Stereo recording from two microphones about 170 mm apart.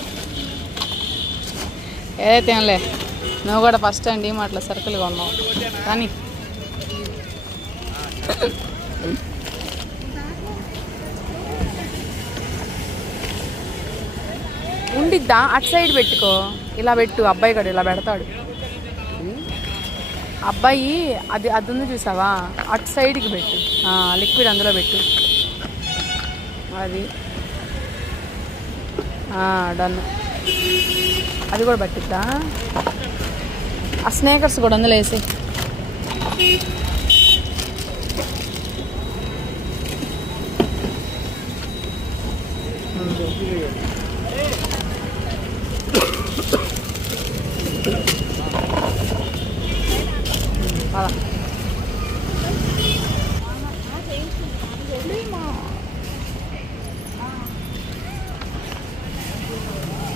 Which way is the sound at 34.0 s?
15° right (ahead or behind).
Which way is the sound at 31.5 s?
5° right (ahead or behind).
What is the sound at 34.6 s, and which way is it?
Speech, 35° right (ahead or behind).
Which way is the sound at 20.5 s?
10° right (ahead or behind).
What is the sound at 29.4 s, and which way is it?
Speech, 10° right (ahead or behind).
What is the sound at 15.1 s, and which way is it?
A woman's voice, 10° right (ahead or behind).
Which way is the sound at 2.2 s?
Centre (ahead or behind).